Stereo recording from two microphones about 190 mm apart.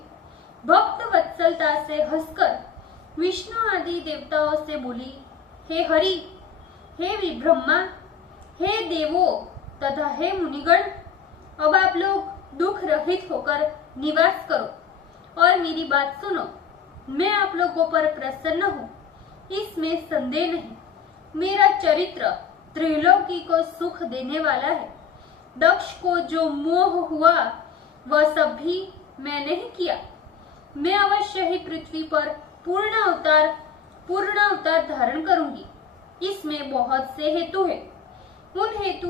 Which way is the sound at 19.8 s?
25° right (ahead or behind).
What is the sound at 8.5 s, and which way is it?
A woman's voice, 30° right (ahead or behind).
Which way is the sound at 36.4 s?
25° right (ahead or behind).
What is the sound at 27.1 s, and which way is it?
A woman's voice, 25° right (ahead or behind).